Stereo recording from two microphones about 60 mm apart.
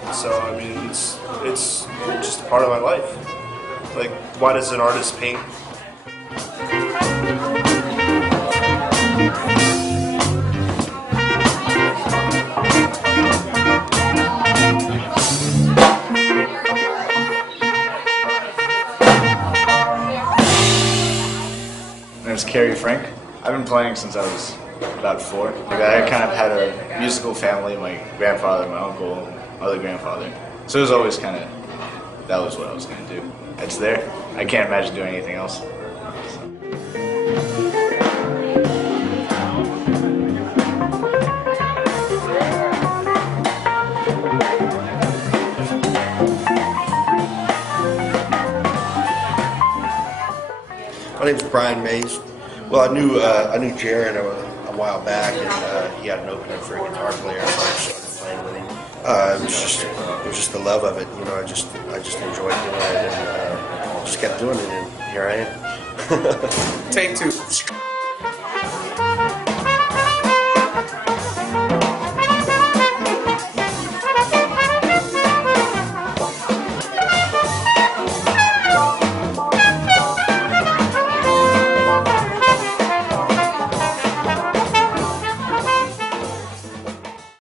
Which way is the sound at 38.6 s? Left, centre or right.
Centre.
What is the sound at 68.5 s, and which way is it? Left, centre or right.
Music, centre.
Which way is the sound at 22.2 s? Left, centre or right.
Centre.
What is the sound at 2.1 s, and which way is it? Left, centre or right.
Speech, centre.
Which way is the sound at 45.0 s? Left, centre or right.
Centre.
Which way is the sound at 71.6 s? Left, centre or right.
Centre.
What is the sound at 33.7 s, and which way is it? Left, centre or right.
A man's voice, centre.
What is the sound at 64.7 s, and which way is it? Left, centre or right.
Speech, centre.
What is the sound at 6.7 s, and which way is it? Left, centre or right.
Music, centre.